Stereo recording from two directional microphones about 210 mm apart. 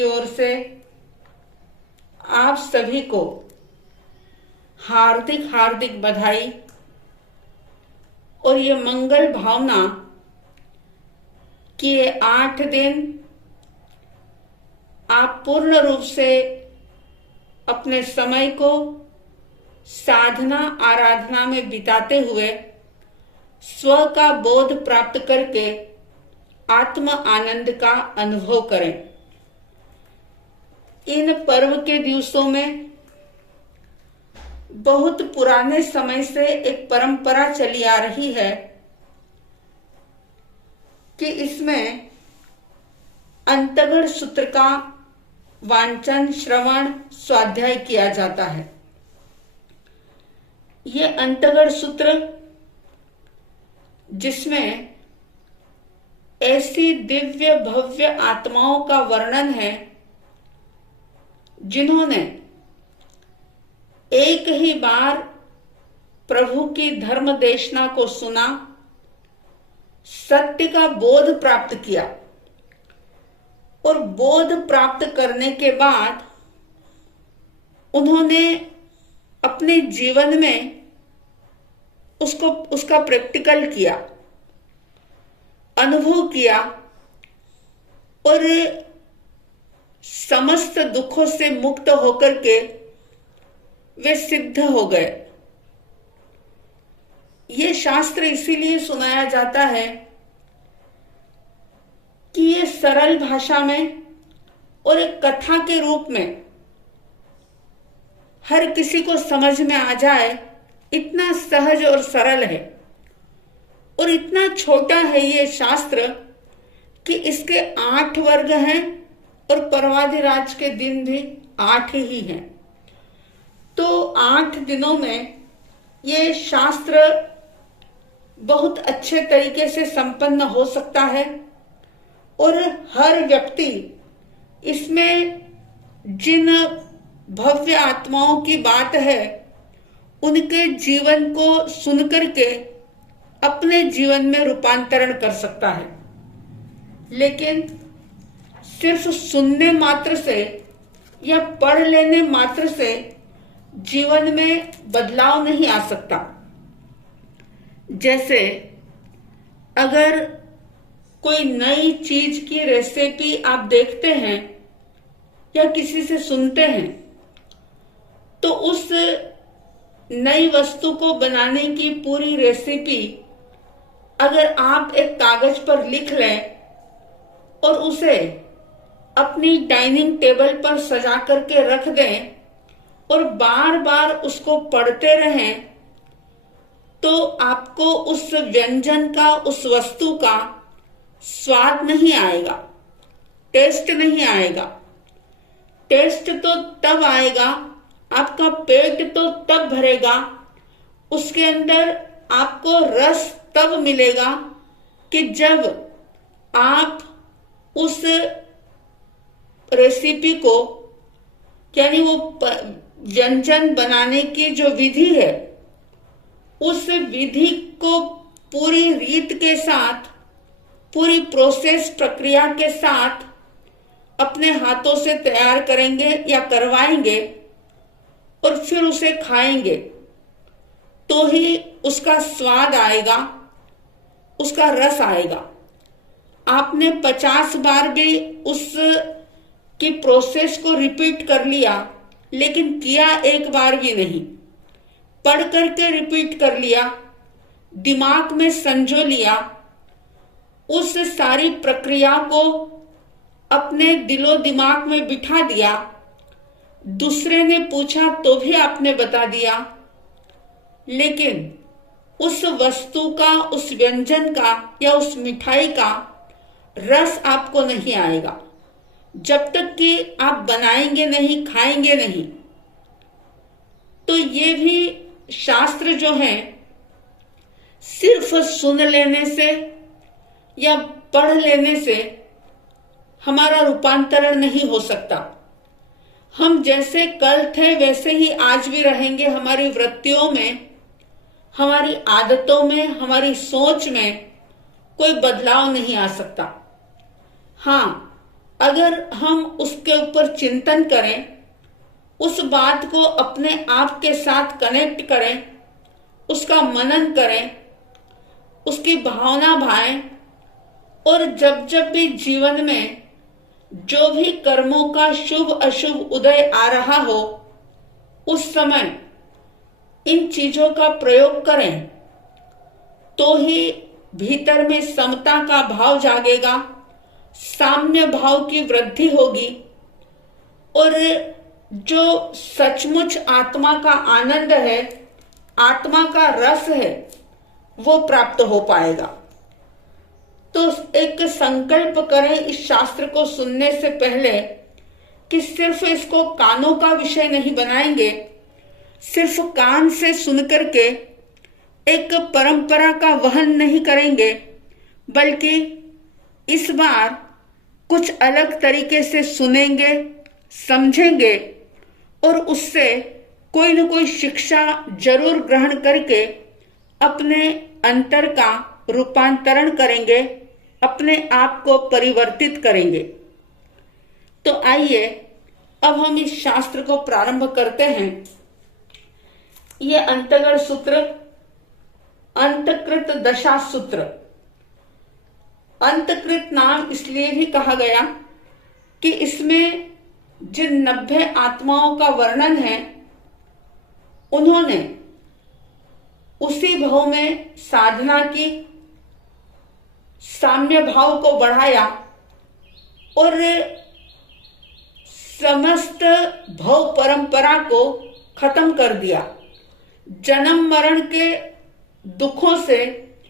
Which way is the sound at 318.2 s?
55° left (ahead or behind).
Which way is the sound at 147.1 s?
55° left (ahead or behind).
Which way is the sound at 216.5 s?
55° left (ahead or behind).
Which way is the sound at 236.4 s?
55° left (ahead or behind).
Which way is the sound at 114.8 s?
55° left (ahead or behind).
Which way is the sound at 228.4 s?
55° left (ahead or behind).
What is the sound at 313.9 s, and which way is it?
Speech, 55° left (ahead or behind).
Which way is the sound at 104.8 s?
55° left (ahead or behind).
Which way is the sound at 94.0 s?
55° left (ahead or behind).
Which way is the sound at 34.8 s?
55° left (ahead or behind).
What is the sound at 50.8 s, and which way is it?
Speech, 55° left (ahead or behind).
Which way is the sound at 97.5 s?
55° left (ahead or behind).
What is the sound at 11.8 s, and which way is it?
Speech, 55° left (ahead or behind).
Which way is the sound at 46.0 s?
55° left (ahead or behind).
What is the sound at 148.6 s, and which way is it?
A woman's voice, 55° left (ahead or behind).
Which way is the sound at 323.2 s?
60° left (ahead or behind).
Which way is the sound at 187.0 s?
55° left (ahead or behind).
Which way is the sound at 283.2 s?
55° left (ahead or behind).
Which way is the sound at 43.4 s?
55° left (ahead or behind).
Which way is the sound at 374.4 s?
55° left (ahead or behind).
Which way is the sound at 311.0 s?
55° left (ahead or behind).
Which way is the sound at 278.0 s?
55° left (ahead or behind).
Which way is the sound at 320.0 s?
55° left (ahead or behind).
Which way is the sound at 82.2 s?
55° left (ahead or behind).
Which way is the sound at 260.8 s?
55° left (ahead or behind).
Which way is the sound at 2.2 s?
55° left (ahead or behind).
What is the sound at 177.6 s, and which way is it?
A woman's voice, 55° left (ahead or behind).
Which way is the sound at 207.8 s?
55° left (ahead or behind).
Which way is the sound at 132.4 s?
55° left (ahead or behind).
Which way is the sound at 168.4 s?
55° left (ahead or behind).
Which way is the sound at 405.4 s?
55° left (ahead or behind).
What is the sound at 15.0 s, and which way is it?
Speech, 55° left (ahead or behind).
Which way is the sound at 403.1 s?
55° left (ahead or behind).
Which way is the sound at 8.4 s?
60° left (ahead or behind).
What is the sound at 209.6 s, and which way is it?
Speech, 55° left (ahead or behind).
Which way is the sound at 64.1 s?
55° left (ahead or behind).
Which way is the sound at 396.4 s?
55° left (ahead or behind).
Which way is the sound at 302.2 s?
55° left (ahead or behind).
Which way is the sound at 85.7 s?
55° left (ahead or behind).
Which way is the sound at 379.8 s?
55° left (ahead or behind).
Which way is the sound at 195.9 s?
55° left (ahead or behind).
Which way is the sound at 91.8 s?
55° left (ahead or behind).